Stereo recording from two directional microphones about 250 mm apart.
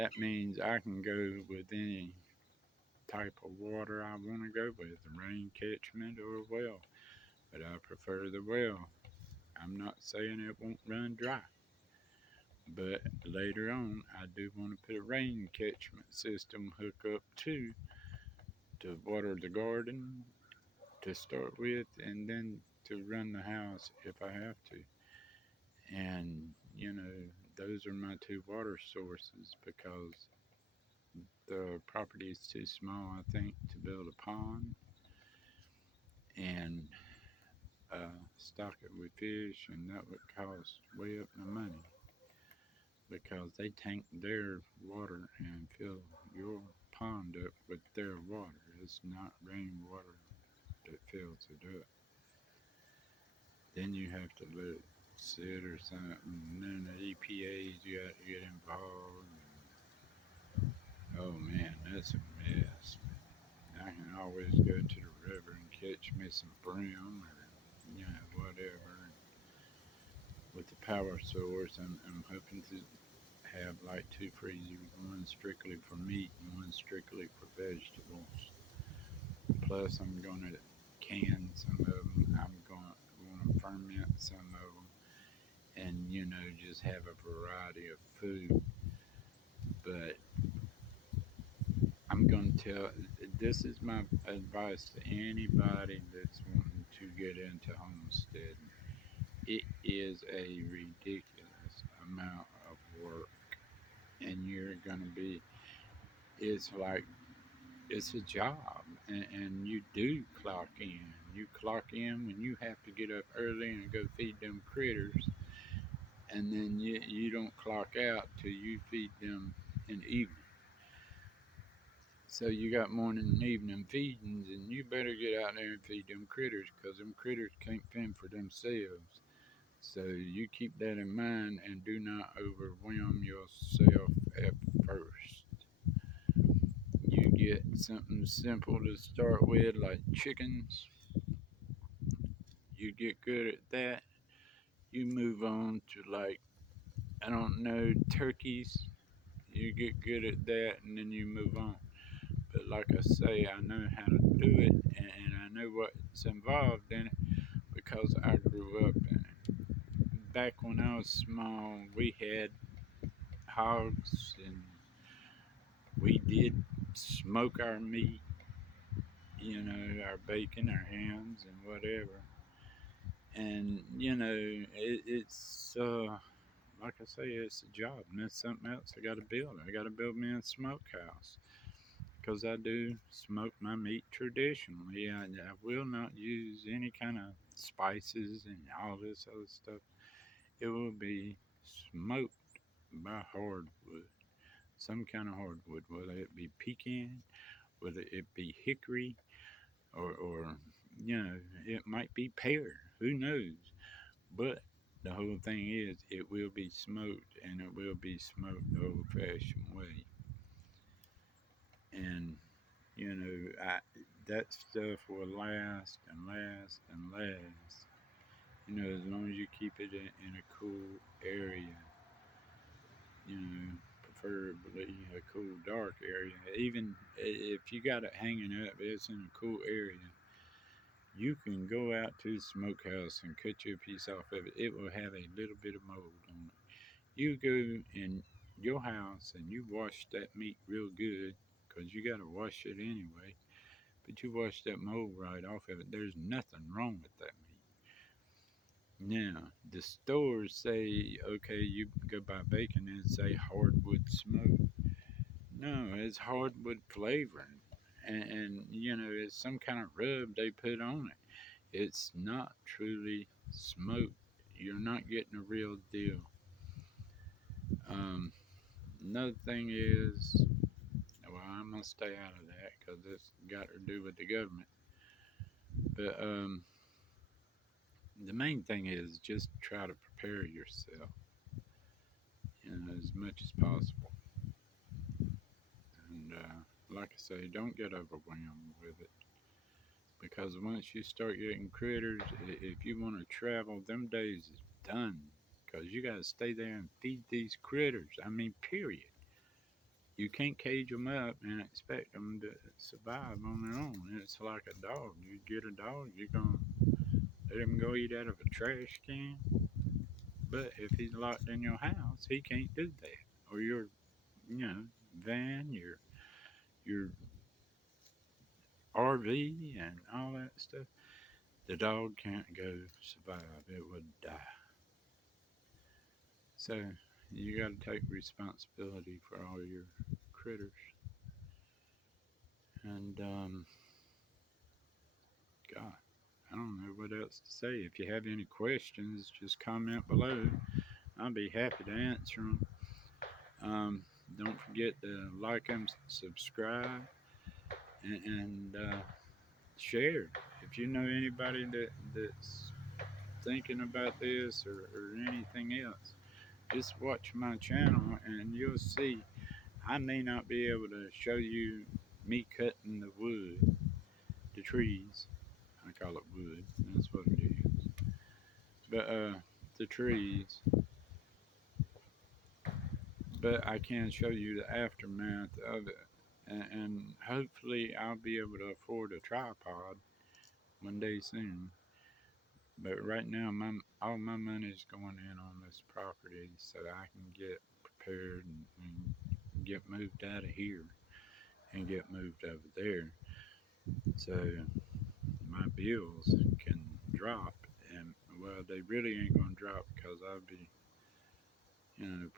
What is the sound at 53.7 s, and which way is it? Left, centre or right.
Speech, centre.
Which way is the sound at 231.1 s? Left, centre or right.
Centre.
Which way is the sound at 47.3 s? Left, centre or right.
Centre.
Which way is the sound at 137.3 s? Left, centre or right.
Centre.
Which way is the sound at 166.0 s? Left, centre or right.
Centre.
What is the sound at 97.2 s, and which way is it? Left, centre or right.
Speech, centre.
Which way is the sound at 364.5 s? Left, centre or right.
Centre.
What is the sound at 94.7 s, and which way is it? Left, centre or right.
Speech, centre.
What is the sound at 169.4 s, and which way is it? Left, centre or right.
Speech, centre.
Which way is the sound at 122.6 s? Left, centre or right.
Centre.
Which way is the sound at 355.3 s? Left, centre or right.
Centre.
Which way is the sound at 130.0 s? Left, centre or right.
Centre.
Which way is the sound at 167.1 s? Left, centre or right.
Centre.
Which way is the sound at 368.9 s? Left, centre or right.
Centre.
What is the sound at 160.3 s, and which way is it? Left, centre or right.
Speech, centre.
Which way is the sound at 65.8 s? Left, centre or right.
Centre.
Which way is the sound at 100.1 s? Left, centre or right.
Centre.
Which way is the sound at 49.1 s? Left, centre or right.
Centre.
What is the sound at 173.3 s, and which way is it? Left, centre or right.
Speech, centre.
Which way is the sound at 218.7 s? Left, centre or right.
Centre.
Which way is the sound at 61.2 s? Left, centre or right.
Centre.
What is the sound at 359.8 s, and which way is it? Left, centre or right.
Speech, centre.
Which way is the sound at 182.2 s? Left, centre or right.
Centre.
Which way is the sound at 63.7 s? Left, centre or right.
Centre.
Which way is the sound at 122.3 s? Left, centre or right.
Centre.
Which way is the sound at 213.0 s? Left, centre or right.
Centre.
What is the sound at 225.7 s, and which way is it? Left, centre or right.
Speech, centre.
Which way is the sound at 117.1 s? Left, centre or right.
Centre.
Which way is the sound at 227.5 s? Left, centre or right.
Centre.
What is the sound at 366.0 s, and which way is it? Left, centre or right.
Speech, centre.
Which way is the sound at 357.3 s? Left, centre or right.
Centre.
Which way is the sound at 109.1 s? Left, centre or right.
Centre.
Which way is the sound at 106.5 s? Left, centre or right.
Centre.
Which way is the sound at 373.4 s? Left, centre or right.
Centre.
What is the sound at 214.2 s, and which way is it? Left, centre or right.
Speech, centre.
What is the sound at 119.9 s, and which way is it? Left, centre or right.
Speech, centre.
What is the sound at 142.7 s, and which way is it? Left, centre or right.
Speech, centre.